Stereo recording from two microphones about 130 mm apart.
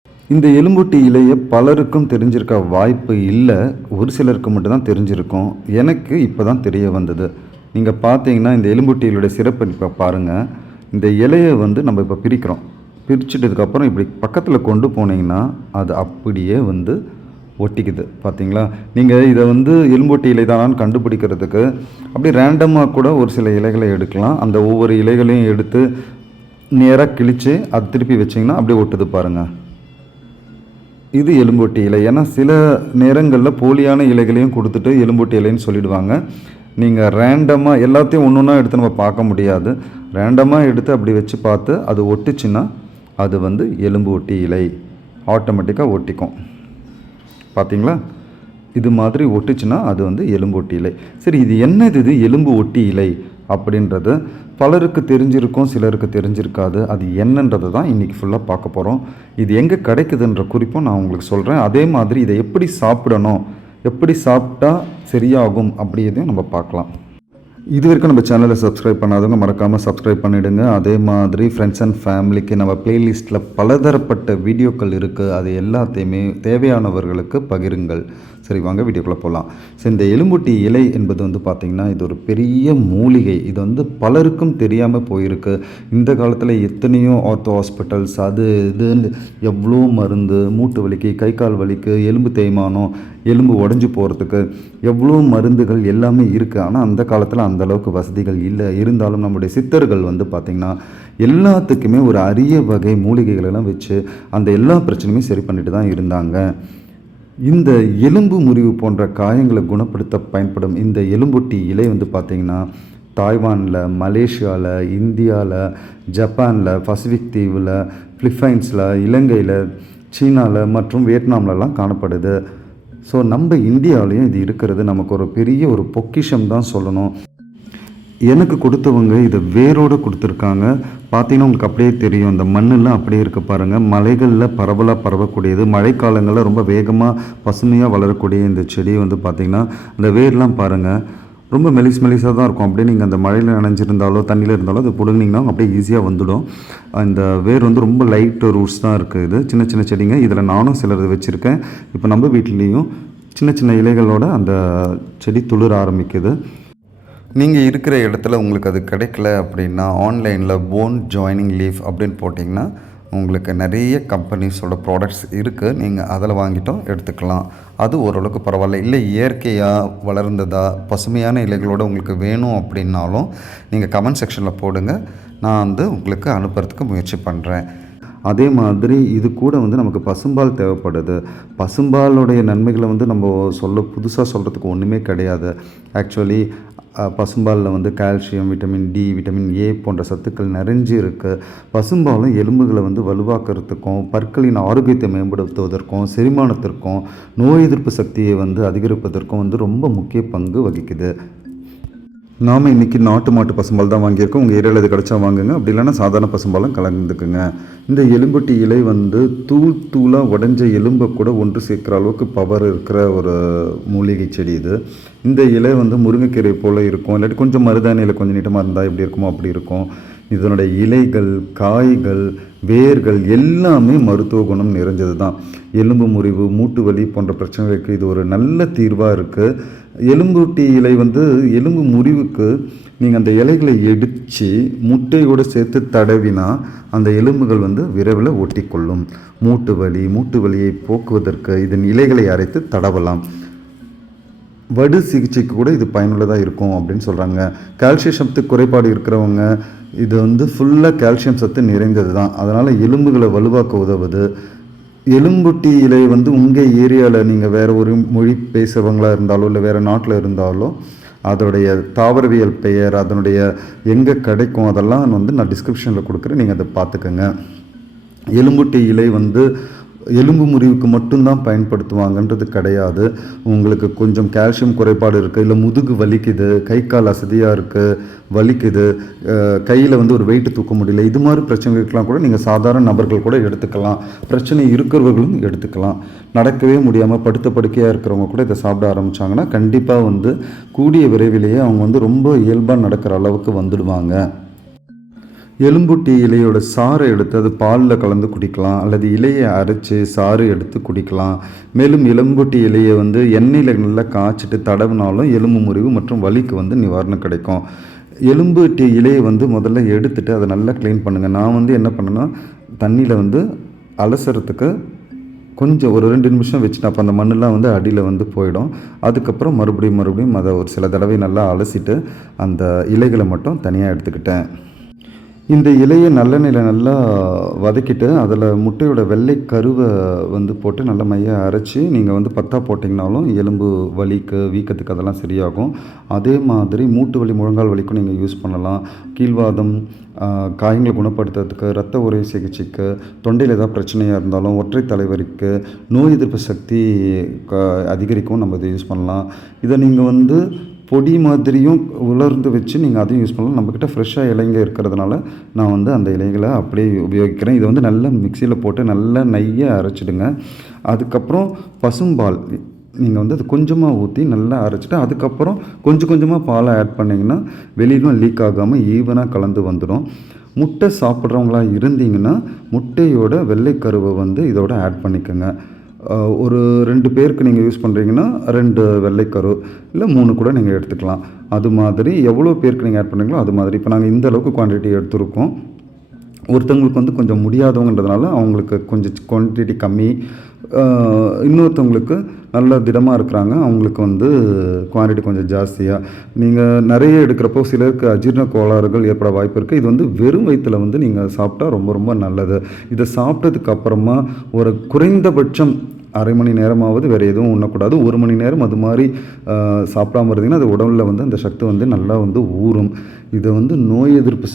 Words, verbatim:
இந்த எலும்பூட்டி இலையை பலருக்கும் தெரிஞ்சிருக்க வாய்ப்பு இல்லை, ஒரு சிலருக்கு மட்டும்தான் தெரிஞ்சிருக்கும். எனக்கு இப்போ தான் தெரிய வந்தது. நீங்கள் பார்த்தீங்கன்னா இந்த எலும்பூட்டி இலையுடைய சிறப்பு இப்போ பாருங்கள். இந்த இலையை வந்து நம்ம இப்போ பிரிக்கிறோம். பிரிச்சுட்டதுக்கப்புறம் இப்படி பக்கத்தில் கொண்டு போனீங்கன்னா அது அப்படியே வந்து ஒட்டிக்குது. பார்த்தீங்களா? நீங்கள் இதை வந்து எலும்பூட்டி இலை தானான்னு கண்டுபிடிக்கிறதுக்கு அப்படி ரேண்டமாக கூட ஒரு சில இலைகளை எடுக்கலாம். அந்த ஒவ்வொரு இலைகளையும் எடுத்து நேராக கிழித்து அது திருப்பி வச்சிங்கன்னா அப்படியே ஒட்டுது பாருங்கள். இது எலும்பூட்டி இலை. ஏன்னா சில நேரங்களில் போலியான இலைகளையும் கொடுத்துட்டு எலும்பூட்டி இலைன்னு சொல்லிடுவாங்க. நீங்கள் ரேண்டமாக எல்லாத்தையும் ஒன்று ஒன்றா எடுத்து நம்ம பார்க்க முடியாது. ரேண்டமாக எடுத்து அப்படி வச்சு பார்த்து அது ஒட்டுச்சுன்னா அது வந்து எலும்பூட்டி இலை ஆட்டோமேட்டிக்காக ஒட்டிக்கும். பார்த்தீங்களா? இது மாதிரி ஒட்டுச்சுன்னா அது வந்து எலும்பூட்டி இலை. சரி, இது என்னது? இது எலும்பு ஒட்டி இலை அப்படின்றது பலருக்கு தெரிஞ்சிருக்கும், சிலருக்கு தெரிஞ்சிருக்காது. அது என்னன்றது தான் இன்றைக்கி ஃபுல்லாக பார்க்க போகிறோம். இது எங்கே கிடைக்குதுன்ற குறிப்பும் நான் உங்களுக்கு சொல்கிறேன். அதே மாதிரி இதை எப்படி சாப்பிடணும், எப்படி சாப்பிட்டா சரியாகும் அப்படியதையும் நம்ம பார்க்கலாம். இது வரைக்கும் நம்ம சேனலை சப்ஸ்கிரைப் பண்ணாதவங்க மறக்காமல் சப்ஸ்கிரைப் பண்ணிவிடுங்க. அதே மாதிரி ஃப்ரெண்ட்ஸ் அண்ட் ஃபேமிலிக்கு நம்ம ப்ளேலிஸ்ட்டில் பலதரப்பட்ட வீடியோக்கள் இருக்குது. அது எல்லாத்தையுமே தேவையானவர்களுக்கு பகிருங்கள். சரி, வாங்க வீடியோக்குள்ளே போகலாம். ஸோ இந்த எலும்பூட்டி இலை என்பது வந்து பார்த்திங்கன்னா இது ஒரு பெரிய மூலிகை. இது வந்து பலருக்கும் தெரியாமல் போயிருக்கு. இந்த காலத்தில் எத்தனையோ ஆர்த்தோ ஹாஸ்பிட்டல்ஸ் அது இதுன்னு எவ்வளோ மருந்து, மூட்டு வலிக்கு, கை கால் வலிக்கு, எலும்பு தேய்மானம், எலும்பு உடஞ்சி போகிறதுக்கு எவ்வளோ மருந்துகள் எல்லாமே இருக்குது. ஆனால் அந்த காலத்தில் அந்தளவுக்கு வசதிகள் இல்லை. இருந்தாலும் நம்முடைய சித்தர்கள் வந்து பார்த்திங்கன்னா எல்லாத்துக்குமே ஒரு அரிய வகை மூலிகைகளெல்லாம் வச்சு அந்த எல்லா பிரச்சனையுமே சரி பண்ணிட்டு தான் இருந்தாங்க. இந்த எலும்பு முறிவு போன்ற காயங்களை குணப்படுத்த பயன்படும் இந்த எலும்பூட்டி இலை வந்து பார்த்திங்கன்னா தாய்வானில், மலேசியாவில், இந்தியாவில், ஜப்பானில், பசிபிக் தீவில், பிலிப்பைன்ஸில், இலங்கையில், சீனாவில் மற்றும் வியட்நாம்லலாம் காணப்படுது. ஸோ நம்ம இந்தியாவிலையும் இது இருக்கிறது நமக்கு ஒரு பெரிய ஒரு பொக்கிஷம் தான் சொல்லணும். எனக்கு கொடுத்தவங்க இதை வேரோடு கொடுத்துருக்காங்க. பார்த்தீங்கன்னா உங்களுக்கு அப்படியே தெரியும், இந்த மண்ணெல்லாம் அப்படியே இருக்க பாருங்கள். மலைகளில் பரவலாக பரவக்கூடியது, மழைக்காலங்களில் ரொம்ப வேகமாக பசுமையாக வளரக்கூடிய இந்த செடி வந்து பார்த்திங்கன்னா அந்த வேர்லாம் பாருங்கள் ரொம்ப மெலிஸ் மெலிஸாக தான் இருக்கும். அப்படியே நீங்கள் அந்த மழையில் நனைஞ்சிருந்தாலோ தண்ணியில் இருந்தாலோ அது பிடுங்கினீங்கன்னா அப்படியே ஈஸியாக வந்துடும். இந்த வேர் வந்து ரொம்ப லைட் ரூட்ஸ் தான் இருக்குது. இது சின்ன சின்ன செடிங்க. இதில் நானும் சிலது வச்சுருக்கேன். இப்போ நம்ம வீட்லேயும் சின்ன சின்ன இலைகளோட அந்த செடி துளிர ஆரம்பிக்குது. நீங்கள் இருக்கிற இடத்துல உங்களுக்கு அது கிடைக்கல அப்படின்னா ஆன்லைனில் போன் ஜாயினிங் லீஃப் அப்படின்னு போட்டிங்கன்னா உங்களுக்கு நிறைய கம்பெனிஸோட ப்ராடக்ட்ஸ் இருக்குது. நீங்கள் அதில் வாங்கிட்டோம் எடுத்துக்கலாம். அது ஓரளவுக்கு பரவாயில்ல. இல்லை இயற்கையாக வளர்ந்ததா பசுமையான இலைகளோடு உங்களுக்கு வேணும் அப்படின்னாலும் நீங்கள் கமெண்ட் செக்ஷனில் போடுங்க. நான் வந்து உங்களுக்கு அனுப்புறதுக்கு முயற்சி பண்ணுறேன். அதே மாதிரி இது கூட வந்து நமக்கு பசும்பால் தேவைப்படுது. பசும்பாலுடைய நன்மைகளை வந்து நம்ம சொல்ல புதுசாக சொல்கிறதுக்கு ஒன்றுமே கிடையாது. ஆக்சுவலி பசும்பாலில் வந்து calcium, vitamin D, vitamin A போன்ற சத்துக்கள் நிறைஞ்சு இருக்குது. பசும்பாலும் எலும்புகளை வந்து வலுவாக்குறதுக்கும், பற்களின் ஆரோக்கியத்தை மேம்படுத்துவதற்கும், செரிமானத்திற்கும், நோய் எதிர்ப்பு சக்தியை வந்து அதிகரிப்பதற்கும் வந்து ரொம்ப முக்கிய பங்கு வகிக்குது. நாம் இன்றைக்கி நாட்டு மாட்டு பசும்பால் தான் வாங்கியிருக்கோம். உங்கள் ஏரியாவில் இது கிடச்சா வாங்குங்க. அப்படி இல்லைன்னா சாதாரண பசும்பாலும் கலந்துக்குங்க. இந்த எலும்பூட்டி இலை வந்து தூள் தூளாக உடஞ்ச எலும்பை கூட ஒன்று சேர்க்குற அளவுக்கு பவர் இருக்கிற ஒரு மூலிகை செடி இது. இந்த இலை வந்து முருங்கைக்கீரை போல் இருக்கும். இல்லாட்டி கொஞ்சம் மருதாணியில் கொஞ்சம் நீட்டமாக இருந்தால் எப்படி இருக்குமோ அப்படி இருக்கும். இதனுடைய இலைகள், காய்கள், வேர்கள் எல்லாமே மருத்துவ குணம் நிறைஞ்சது தான். எலும்பு முறிவு, மூட்டு வலி போன்ற பிரச்சனைகளுக்கு இது ஒரு நல்ல தீர்வாக இருக்குது. எலும்பூட்டி இலை வந்து எலும்பு முறிவுக்கு நீங்கள் அந்த இலைகளை எடுத்து முட்டையோடு சேர்த்து தடவினா அந்த எலும்புகள் வந்து விரைவில் ஒட்டிக்கொள்ளும். மூட்டு வலி மூட்டு வலியை போக்குவதற்கு இதன் இலைகளை அரைத்து தடவலாம். வடு சிகிச்சைக்கு கூட இது பயனுள்ளதாக இருக்கும் அப்படின்னு சொல்கிறாங்க. கால்சியம் சத்து குறைபாடு இருக்கிறவங்க இது வந்து ஃபுல்லாக கால்சியம் சத்து நிறைந்தது தான். அதனால் எலும்புகளை வலுவாக்க உதவுது. எலும்புட்டி இலை வந்து உங்கள் ஏரியாவில் நீங்கள் வேறு ஒரு மொழி பேசுகிறவங்களாக இருந்தாலோ இல்லை வேறு நாட்டில் இருந்தாலோ அதோடைய தாவரவியல் பெயர், அதனுடைய எங்கே கிடைக்கும் அதெல்லாம் வந்து நான் டிஸ்கிரிப்ஷனில் கொடுக்குறேன், நீங்கள் அதை பார்த்துக்கோங்க. எலும்புட்டி இலை வந்து எலும்பு முறிவுக்கு மட்டும்தான் பயன்படுத்துவாங்கன்றது கிடையாது. உங்களுக்கு கொஞ்சம் கால்சியம் குறைபாடு இருக்குது, இல்லை முதுகு வலிக்குது, கை கால் அசதியாக இருக்குது, வலிக்குது, கையில் வந்து ஒரு வெயிட்டு தூக்க முடியல, இது மாதிரி பிரச்சனைகளுக்கெலாம் கூட நீங்கள் சாதாரண நபர்கள் கூட எடுத்துக்கலாம். பிரச்சனை இருக்கிறவர்களும் எடுத்துக்கலாம். நடக்கவே முடியாமல் படுத்த படுக்கையாக இருக்கிறவங்க கூட இதை சாப்பிட ஆரம்பித்தாங்கன்னா கண்டிப்பாக வந்து கூடிய விரைவிலேயே அவங்க வந்து ரொம்ப இயல்பாக நடக்கிற அளவுக்கு வந்துடுவாங்க. எலும்புட்டி இலையோட சாறை எடுத்து அது பாலில் கலந்து குடிக்கலாம், அல்லது இலையை அரைச்சி சாறு எடுத்து குடிக்கலாம். மேலும் எலும்புட்டி இலையை வந்து எண்ணெயில் நல்லா காய்ச்சிட்டு தடவினாலும் எலும்பு முறிவு மற்றும் வலிக்கு வந்து நிவாரணம் கிடைக்கும். எலும்புட்டி இலையை வந்து முதல்ல எடுத்துகிட்டு அதை நல்லா க்ளீன் பண்ணுங்கள். நான் வந்து என்ன பண்ணேன்னா தண்ணியில் வந்து அலசறதுக்கு கொஞ்சம் ஒரு ரெண்டு நிமிஷம் வச்சுட்டு அப்போ அந்த மண்ணெலாம் வந்து அடியில் வந்து போயிடும். அதுக்கப்புறம் மறுபடியும் மறுபடியும் அதை ஒரு சில தடவை நல்லா அலசிட்டு அந்த இலைகளை மட்டும் தனியாக எடுத்துக்கிட்டேன். இந்த இலையை நல்லெண்ணெயில் நல்லா வதக்கிட்டு அதில் முட்டையோட வெள்ளை கருவை வந்து போட்டு நல்லா மைய அரைச்சி நீங்கள் வந்து பத்தா போட்டிங்கனாலும் எலும்பு வலிக்கு வீக்கத்துக்கு அதெல்லாம் சரியாகும். அதே மாதிரி மூட்டு வலி முழங்கால் வலிக்கும் நீங்கள் யூஸ் பண்ணலாம். கீழ்வாதம், காயங்களை குணப்படுத்துறதுக்கு, இரத்த உறை சிகிச்சைக்கு, தொண்டையில் ஏதாவது பிரச்சனையாக இருந்தாலும், ஒற்றை தலைவலிக்கு, நோய் எதிர்ப்பு சக்தி அதிகரிக்கும் நம்ம இதை யூஸ் பண்ணலாம். இதை நீங்கள் வந்து பொடி மாதிரியும் உலர்ந்து வச்சு நீங்கள் அதையும் யூஸ் பண்ணலாம். நம்மக்கிட்ட ஃப்ரெஷ்ஷாக இலைங்க இருக்கிறதுனால நான் வந்து அந்த இலைகளை அப்படியே உபயோகிக்கிறேன். இதை வந்து நல்லா மிக்சியில் போட்டு நல்லா நெய்யை அரைச்சிடுங்க. அதுக்கப்புறம் பசும்பால் நீங்கள் வந்து அது கொஞ்சமாக ஊற்றி நல்லா அரைச்சிட்டு அதுக்கப்புறம் கொஞ்சம் கொஞ்சமாக பாலை ஆட் பண்ணிங்கன்னா வெளியிலும் லீக் ஆகாமல் ஈவனாக கலந்து வந்துடும். முட்டை சாப்பிட்றவங்களா இருந்தீங்கன்னா முட்டையோட வெள்ளைக்கருவை வந்து இதோட ஆட் பண்ணிக்கோங்க. ஒரு ரெண்டு பேருக்கு நீங்கள் யூஸ் பண்ணுறீங்கன்னா ரெண்டு வெள்ளைக்கரு இல்லை மூணு கூட நீங்கள் எடுத்துக்கலாம். அது மாதிரி எவ்வளோ பேருக்கு நீங்கள் ஆட் பண்ணுறீங்களோ அது மாதிரி. இப்போ நாங்கள் இந்த அளவுக்கு குவான்டிட்டி எடுத்துருக்கோம். ஒருத்தவங்களுக்கு வந்து கொஞ்சம் முடியாதவங்கன்றதுனால அவங்களுக்கு கொஞ்சம் குவான்டிட்டி கம்மி, இன்னொருத்தவங்களுக்கு நல்ல திடமாக இருக்கிறாங்க அவங்களுக்கு வந்து குவான்டிட்டி கொஞ்சம் ஜாஸ்தியாக. நீங்கள் நிறைய எடுக்கிறப்போ சிலருக்கு அஜீரண கோளாறுகள் ஏற்பட வாய்ப்பு இருக்குது. இது வந்து வெறும் வயிற்றில் வந்து நீங்கள் சாப்பிட்டா ரொம்ப ரொம்ப நல்லது. இதை சாப்பிட்டதுக்கு அப்புறமா ஒரு குறைந்தபட்சம் அரை மணி நேரமாவது வேறு எதுவும் உண்ணக்கூடாது. ஒரு மணி நேரம் அது மாதிரி சாப்பிடாம இருந்தீங்கன்னா அது உடலில் வந்து அந்த சக்தி வந்து நல்லா வந்து ஊறும். இதை வந்து நோய் எதிர்ப்பு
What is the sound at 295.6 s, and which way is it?
A man's voice, 15° right (ahead or behind).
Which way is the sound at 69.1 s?
5° right (ahead or behind).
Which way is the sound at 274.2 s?
25° right (ahead or behind).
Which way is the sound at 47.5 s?
10° right (ahead or behind).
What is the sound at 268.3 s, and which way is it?
A man's voice, 10° right (ahead or behind).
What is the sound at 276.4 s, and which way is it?
A man's voice, 15° right (ahead or behind).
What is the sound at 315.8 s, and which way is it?
A man's voice, 15° right (ahead or behind).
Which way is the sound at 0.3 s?
10° right (ahead or behind).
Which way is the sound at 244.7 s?
15° right (ahead or behind).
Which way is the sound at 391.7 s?
10° right (ahead or behind).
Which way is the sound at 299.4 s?
15° right (ahead or behind).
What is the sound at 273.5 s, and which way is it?
A man's voice, 10° right (ahead or behind).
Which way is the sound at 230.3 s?
20° right (ahead or behind).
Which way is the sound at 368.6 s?
10° right (ahead or behind).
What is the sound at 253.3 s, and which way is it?
A man's voice, 20° right (ahead or behind).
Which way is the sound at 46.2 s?
Centre (ahead or behind).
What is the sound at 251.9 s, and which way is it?
A man's voice, 15° right (ahead or behind).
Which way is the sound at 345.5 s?
5° right (ahead or behind).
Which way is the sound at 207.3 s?
25° right (ahead or behind).